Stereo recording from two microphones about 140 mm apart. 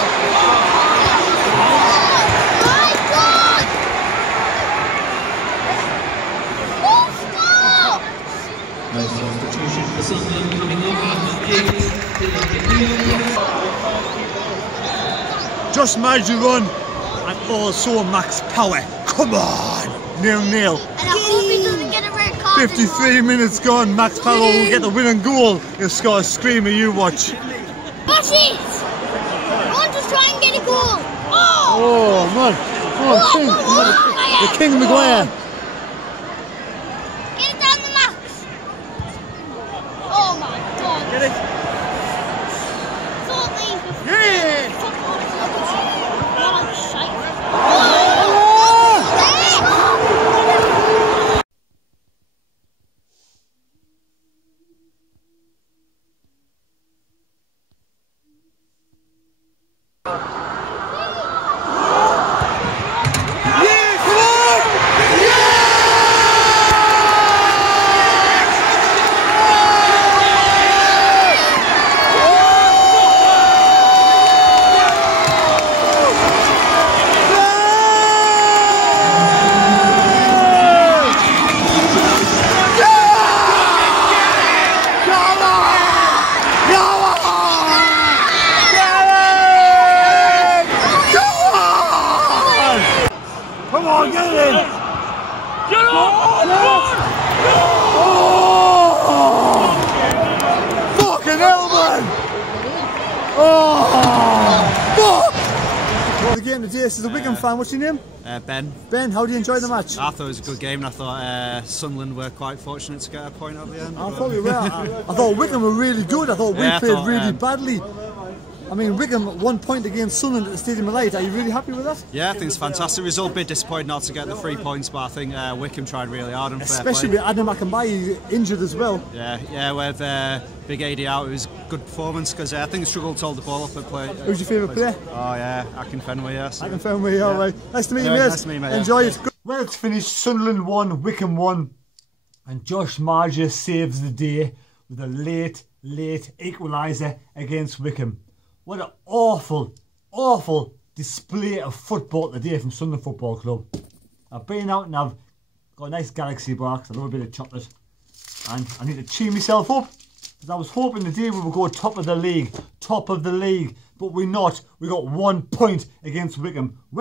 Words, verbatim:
No substitution for Sunderland coming over. Just major run and also max power. Come on! Nil nil. And I hope he doesn't get a red card. fifty-three minutes gone. Max Power will get the winning goal. He'll score a screamer. You watch. Watch it! I want to try and get a goal. Oh! Oh man! Come on, King! Oh, oh, oh, the King Maguire. Get it down the max. Oh my God! Get it! Yeah! Come on, get it in! Get on! Oh! Fucking hell, man! Oh! Fuck! The game today, this is a Wigan fan. What's your name? Uh, Ben. Ben, how do you enjoy the match? I thought it was a good game, and I thought uh, Sunderland were quite fortunate to get a point at the end. I thought we were. I, I thought Wigan were really good. I thought we yeah, played thought, really um, badly. I mean, Wigan one point against Sunderland at the Stadium of Light. Are you really happy with that? Yeah, I think it's a fantastic result. A bit disappointed not to get the three points, but I think uh, Wickham tried really hard and especially fair play. With Adam Akinbaye injured as well. Yeah, yeah, with uh, Big A D out, it was a good performance because uh, I think he struggled to hold the ball up at play. Who's your favourite player? Oh yeah, Akinfenway. Yes. Akinfenway, yeah. All right. Nice to meet yeah, you, mate. Nice to meet you, mate. Enjoy yeah. it. Well, it's finished. Sunderland won, Wickham won, and Josh Marger saves the day with a late, late equaliser against Wickham. What an awful, awful display of football today from Sunderland Football Club. I've been out and I've got a nice Galaxy box, I love a bit of chocolate, and I need to cheer myself up because I was hoping today we would go top of the league, top of the league, but we're not. We got one point against Wickham.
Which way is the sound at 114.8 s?
35° left (ahead or behind).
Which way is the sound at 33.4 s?
55° left (ahead or behind).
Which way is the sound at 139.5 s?
10° left (ahead or behind).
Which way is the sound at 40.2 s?
40° left (ahead or behind).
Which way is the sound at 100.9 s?
10° left (ahead or behind).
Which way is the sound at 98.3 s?
10° left (ahead or behind).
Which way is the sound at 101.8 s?
25° left (ahead or behind).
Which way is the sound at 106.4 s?
30° left (ahead or behind).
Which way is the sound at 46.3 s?
50° left (ahead or behind).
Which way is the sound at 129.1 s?
5° right (ahead or behind).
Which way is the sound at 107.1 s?
25° left (ahead or behind).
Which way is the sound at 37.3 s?
40° left (ahead or behind).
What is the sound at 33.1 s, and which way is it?
A man's voice, 35° left (ahead or behind).